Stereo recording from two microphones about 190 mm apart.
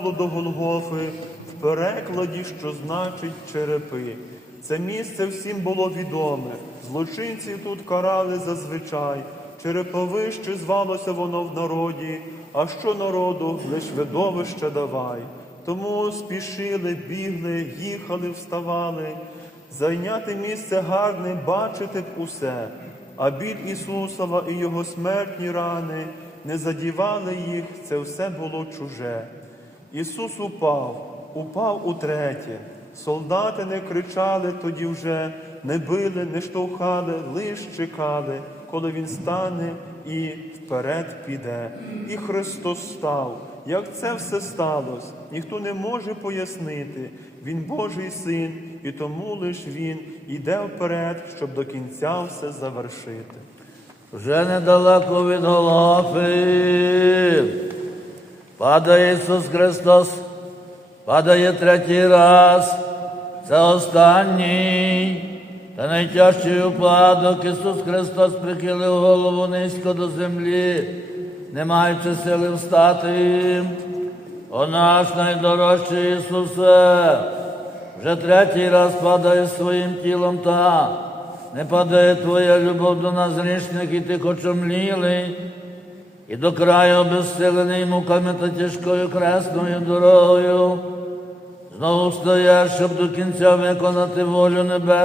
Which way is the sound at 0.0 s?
15° left (ahead or behind).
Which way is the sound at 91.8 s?
5° left (ahead or behind).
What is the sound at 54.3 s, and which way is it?
Mantra, 10° left (ahead or behind).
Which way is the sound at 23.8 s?
15° left (ahead or behind).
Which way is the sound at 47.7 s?
15° left (ahead or behind).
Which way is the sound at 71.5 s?
5° left (ahead or behind).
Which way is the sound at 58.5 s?
10° left (ahead or behind).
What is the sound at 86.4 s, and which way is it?
Mantra, 10° left (ahead or behind).